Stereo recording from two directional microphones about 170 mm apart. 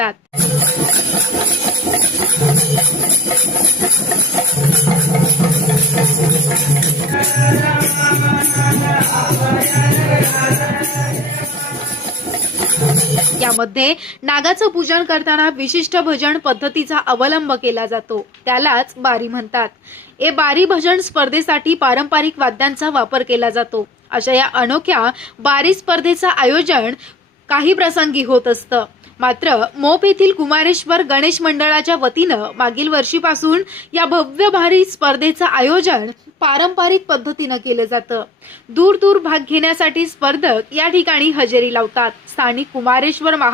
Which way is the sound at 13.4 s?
10° right (ahead or behind).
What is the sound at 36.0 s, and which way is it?
A woman's voice, 30° right (ahead or behind).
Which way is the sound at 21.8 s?
10° right (ahead or behind).